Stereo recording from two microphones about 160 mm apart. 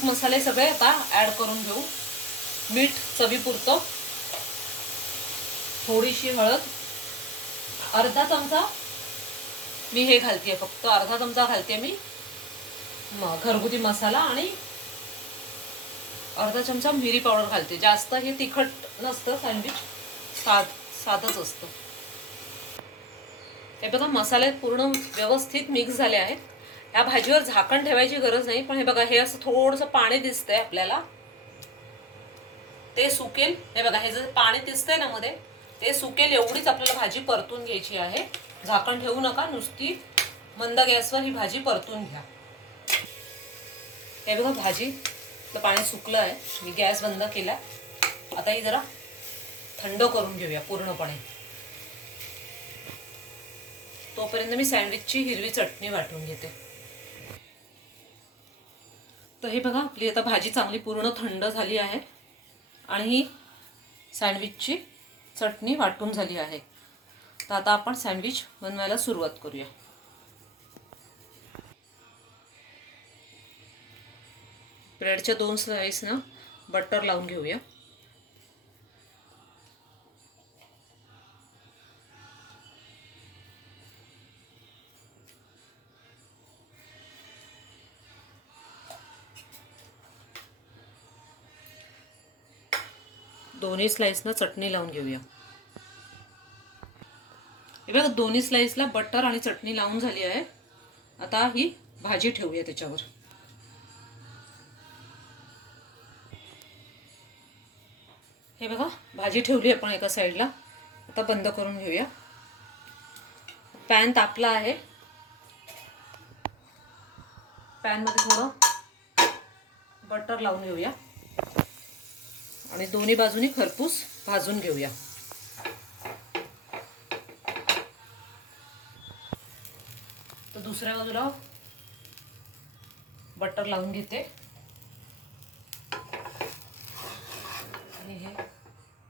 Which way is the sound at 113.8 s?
55° left (ahead or behind).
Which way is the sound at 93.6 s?
45° left (ahead or behind).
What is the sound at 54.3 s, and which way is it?
A woman's voice, 40° left (ahead or behind).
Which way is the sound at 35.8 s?
40° left (ahead or behind).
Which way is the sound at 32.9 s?
40° left (ahead or behind).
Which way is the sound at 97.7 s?
55° left (ahead or behind).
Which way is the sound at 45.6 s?
50° left (ahead or behind).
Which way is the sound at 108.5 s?
40° left (ahead or behind).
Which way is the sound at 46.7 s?
45° left (ahead or behind).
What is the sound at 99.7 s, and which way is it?
Speech, 75° left (ahead or behind).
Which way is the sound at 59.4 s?
40° left (ahead or behind).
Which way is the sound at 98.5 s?
60° left (ahead or behind).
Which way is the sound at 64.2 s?
25° left (ahead or behind).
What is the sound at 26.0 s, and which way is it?
A woman's voice, 75° left (ahead or behind).